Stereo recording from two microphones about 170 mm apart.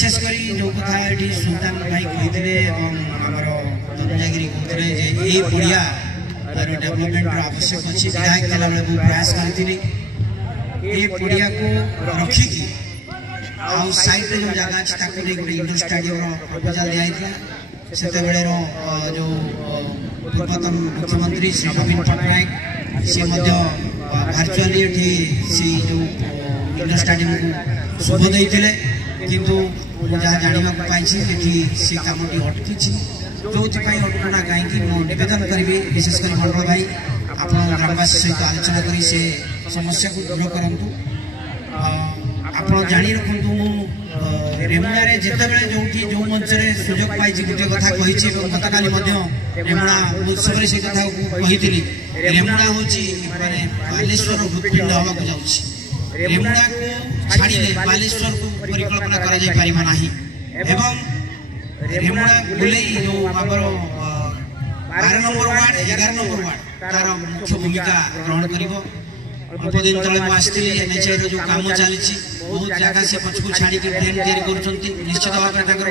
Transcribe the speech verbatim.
विशेषकर जो कथा ये सुल्तान भाई कहते आमर धनंजयगिरी कहते ये पड़िया डेवलपमेंट आवश्यक अच्छी विधायक कला बेलू प्रयास करी ये पड़िया को रखिकी आउ साइड रे जो जगह अच्छी ताको नहीं गोटे इंडोर स्टेडियम प्रपोजल दिया से जो पूर्वतन मुख्यमंत्री श्री नवीन पट्टनायक सी भार्चुआली सी जो इंडोर स्टेडियम को शुभ देते किंतु जहाँ जानवा पाई सी कमटी अटकी जो अटकना कहीं निवेदन करी विशेषकर मंडल भाई आप ग्रामवासी सहित आलोचना कर से समस्या को दूर करूँ आप जाणी रखु रेमुणा जिते जो जो मंच सुजोग पाई गोटे कथा कही गत काली रेमुणा उत्सव से कथा कही रेमुणा हूँ मानने बालेश्वर हृदपिंड हाँक जाऊँगी रेमुणा को छाड़े बालेश्वर को परिकल्पना करा एवं रेमुणा बुले जो आमर बारह नंबर वार्ड एगार नंबर वार्ड तार मुख्य भूमिका ग्रहण कर अल्प दिन तले आसती एनएचआई जो काम चली बहुत जगह से पछकू छाड़ी ड्रेन तैयारी कर निश्चित भाव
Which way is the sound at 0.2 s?
50° right (ahead or behind).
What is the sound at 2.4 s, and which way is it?
Music, 50° right (ahead or behind).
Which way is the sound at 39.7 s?
45° right (ahead or behind).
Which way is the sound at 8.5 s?
45° right (ahead or behind).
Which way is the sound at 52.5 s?
45° right (ahead or behind).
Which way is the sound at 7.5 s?
25° right (ahead or behind).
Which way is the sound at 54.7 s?
40° left (ahead or behind).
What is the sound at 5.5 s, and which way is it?
A man's voice, 50° right (ahead or behind).